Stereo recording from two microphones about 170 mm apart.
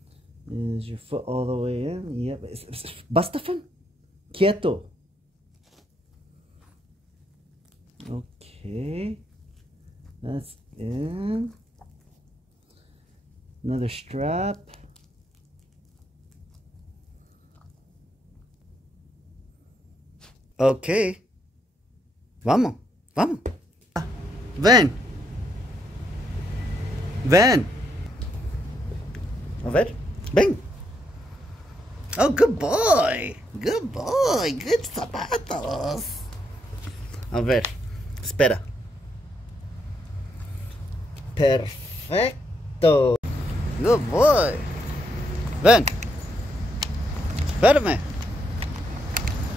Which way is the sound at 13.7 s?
35° right (ahead or behind).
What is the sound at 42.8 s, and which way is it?
Speech, 30° left (ahead or behind).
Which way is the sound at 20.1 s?
Centre (ahead or behind).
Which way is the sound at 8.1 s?
35° right (ahead or behind).